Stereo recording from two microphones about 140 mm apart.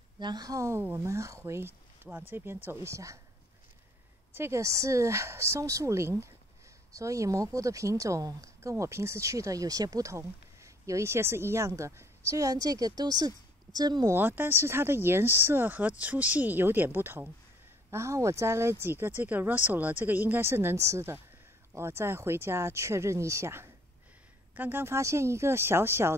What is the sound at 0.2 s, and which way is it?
Speech, 30° right (ahead or behind).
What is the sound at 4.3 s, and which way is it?
Speech, 20° right (ahead or behind).